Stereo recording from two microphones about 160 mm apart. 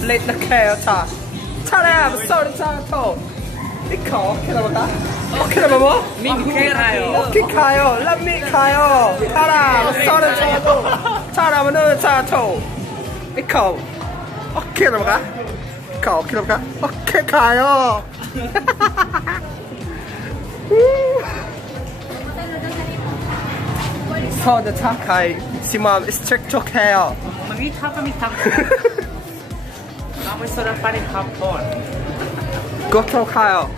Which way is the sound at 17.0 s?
15° right (ahead or behind).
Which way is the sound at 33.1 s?
5° left (ahead or behind).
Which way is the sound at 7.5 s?
15° left (ahead or behind).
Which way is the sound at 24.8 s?
5° left (ahead or behind).